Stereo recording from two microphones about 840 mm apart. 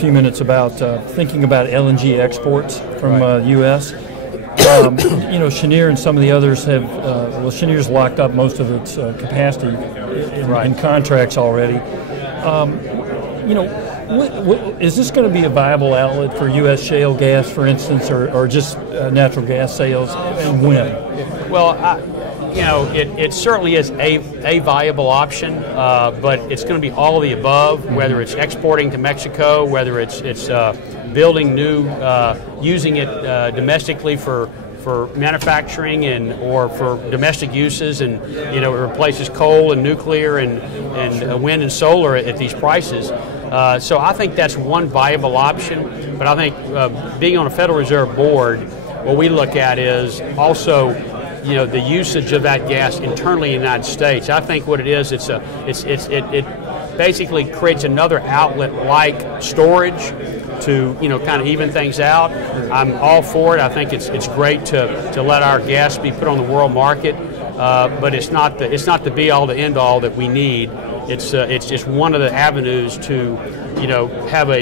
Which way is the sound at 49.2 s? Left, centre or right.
Left.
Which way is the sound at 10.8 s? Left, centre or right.
Right.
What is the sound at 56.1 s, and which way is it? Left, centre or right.
A man's voice, left.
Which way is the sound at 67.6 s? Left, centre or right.
Left.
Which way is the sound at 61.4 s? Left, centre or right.
Left.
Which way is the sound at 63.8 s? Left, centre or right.
Left.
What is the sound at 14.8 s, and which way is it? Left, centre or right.
Speech, right.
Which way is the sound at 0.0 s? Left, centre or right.
Right.